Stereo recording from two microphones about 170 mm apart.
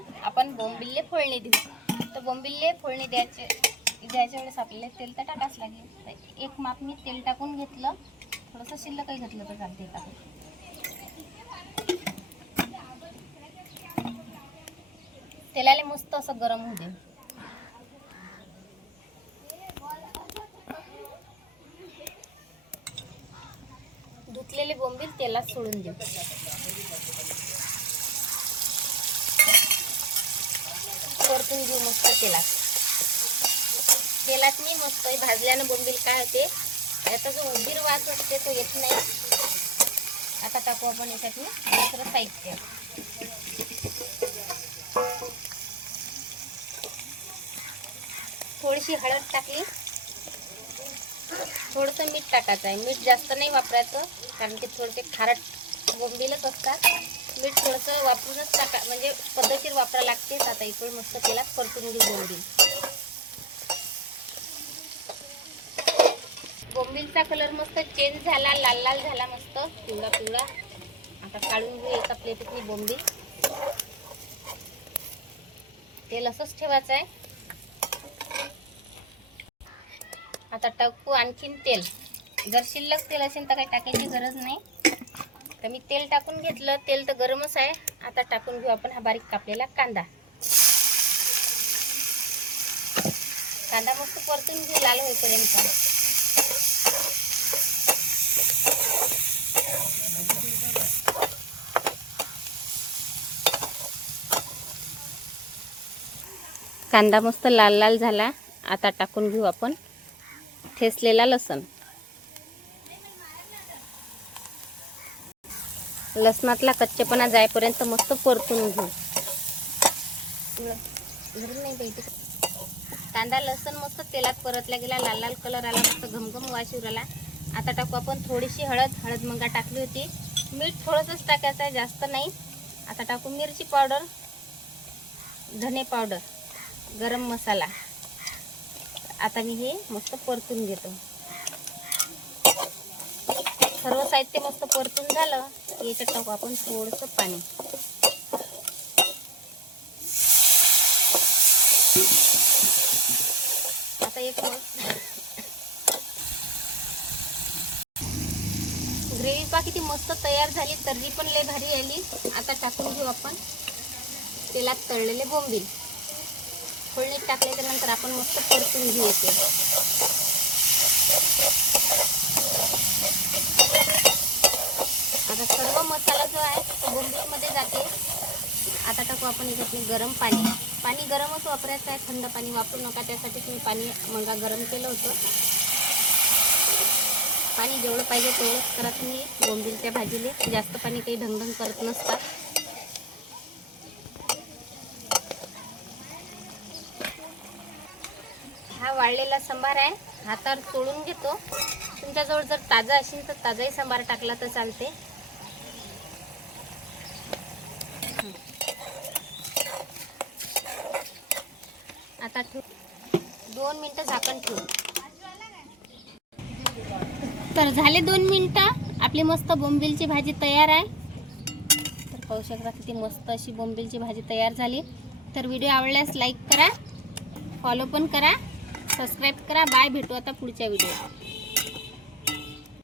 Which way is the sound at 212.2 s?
10° right (ahead or behind).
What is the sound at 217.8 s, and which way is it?
Speech, 35° right (ahead or behind).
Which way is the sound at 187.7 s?
10° right (ahead or behind).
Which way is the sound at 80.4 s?
50° right (ahead or behind).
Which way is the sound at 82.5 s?
65° right (ahead or behind).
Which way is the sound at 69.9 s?
30° right (ahead or behind).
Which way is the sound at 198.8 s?
15° right (ahead or behind).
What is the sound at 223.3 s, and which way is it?
Speech, 35° right (ahead or behind).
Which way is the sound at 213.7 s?
15° right (ahead or behind).